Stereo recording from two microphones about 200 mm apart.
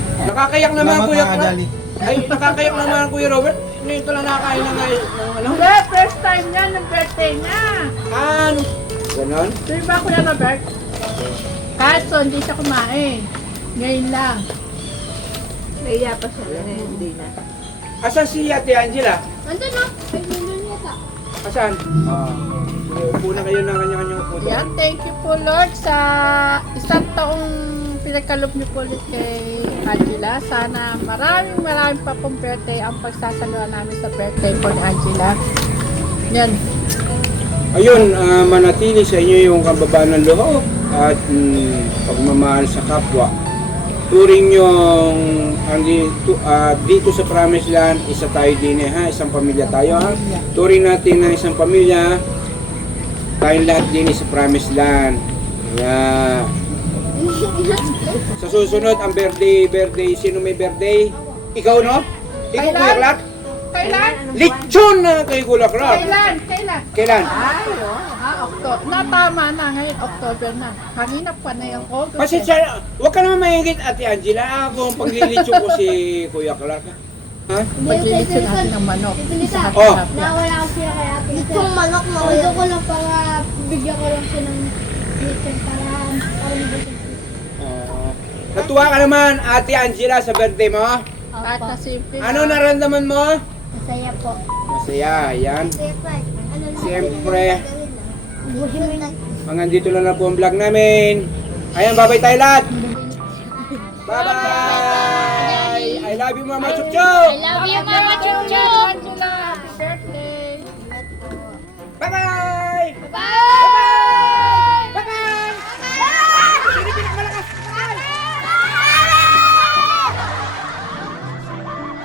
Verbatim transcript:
Nakakayak naman Kuya Robert. Ay, nakakayak naman Kuya Robert. Nito lang nakakain na ngayon. Ano? Hindi, first time niya, ng birthday niya. Ano? Ganon? Sino ba Kuya Robert? Kaso, hindi siya kumain. Ngayon lang. Naiya pa siya na hindi na. Asan si Ate Angela? Nandun na. Ay, nandun yata. Asan? Ah. Upo na kayo ng kanya-kanyang upo. Yan, thank you po Lord sa isang taong pinagkaloob niyo po ulit kay Angela. Sana maraming maraming pa pong birthday ang pagsasaluhan namin sa birthday po ni Angela. Yan. Ayun, uh, manatili sa inyo yung kababaan ng loob at mm, pagmamahal sa kapwa. Turing yung uh, dito sa Promised Land, isa tayo din eh, ha? Isang pamilya tayo ha. Turing natin na isang pamilya, tayong lahat din eh, sa Promised Land. Yeah. Sa susunod, ang birthday, birthday, sino may birthday? Ikaw no? Ikaw Kuya Clark? Kailan? Lechon na kay Kuya Clark. Kailan? Kailan? Kailan? Ay, ah, October. Natama na ngayon, October na. Kanina pa na yung August. Kasi siya, huwag ka naman mayigit Ate Angela. Ako ang paglilitsyon ko si Kuya Clark. Ha? Paglilitsyon natin ng manok. Oh. Nawala ko siya kay Ate. Itong manok, nawala ko lang para bigyan ko lang siya ng lechon para para nabigyan. Natuwa ka naman Ate Angela sa birthday mo? At simple. Ano naramdaman mo? Masaya po. Masaya, yan. Siyempre. Hanggang dito lang na po ang vlog namin. Ayan, bye-bye tayo lahat. Bye-bye. I love you Mama Chup-Chup. I love you Mama Chup-Chup. Happy birthday. Bye-bye. Bye-bye. Bye-bye. Sino pinakamalakas?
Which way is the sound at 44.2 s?
Centre (ahead or behind).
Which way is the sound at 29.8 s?
15° left (ahead or behind).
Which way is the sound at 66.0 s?
15° left (ahead or behind).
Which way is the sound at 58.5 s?
Centre (ahead or behind).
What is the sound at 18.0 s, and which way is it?
A man's voice, 5° left (ahead or behind).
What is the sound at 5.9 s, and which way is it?
Speech, 15° left (ahead or behind).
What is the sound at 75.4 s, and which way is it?
Speech, 20° left (ahead or behind).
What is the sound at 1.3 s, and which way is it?
Speech, 20° right (ahead or behind).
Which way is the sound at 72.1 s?
Centre (ahead or behind).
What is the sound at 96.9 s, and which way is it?
A man's voice, centre (ahead or behind).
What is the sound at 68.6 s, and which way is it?
Speech, 20° left (ahead or behind).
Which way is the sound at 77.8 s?
15° left (ahead or behind).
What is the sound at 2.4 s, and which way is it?
A man's voice, 5° left (ahead or behind).